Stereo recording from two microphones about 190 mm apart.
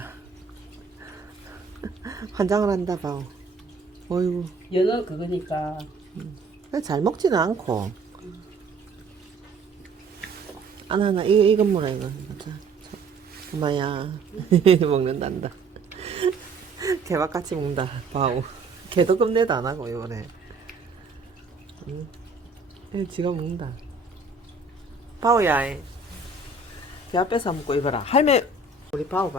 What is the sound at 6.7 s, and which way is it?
Speech, 20° right (ahead or behind).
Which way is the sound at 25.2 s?
15° right (ahead or behind).